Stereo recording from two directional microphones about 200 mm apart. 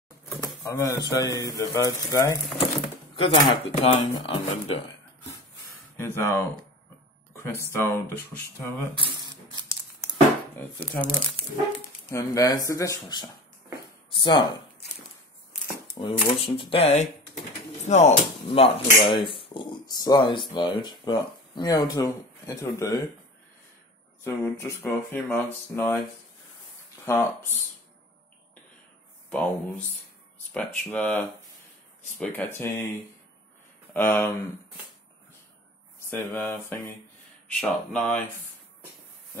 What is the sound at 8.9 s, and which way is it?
Speech, 25° right (ahead or behind).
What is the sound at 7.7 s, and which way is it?
A man's voice, 10° left (ahead or behind).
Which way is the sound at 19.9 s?
20° left (ahead or behind).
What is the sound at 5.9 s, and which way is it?
A man's voice, 15° left (ahead or behind).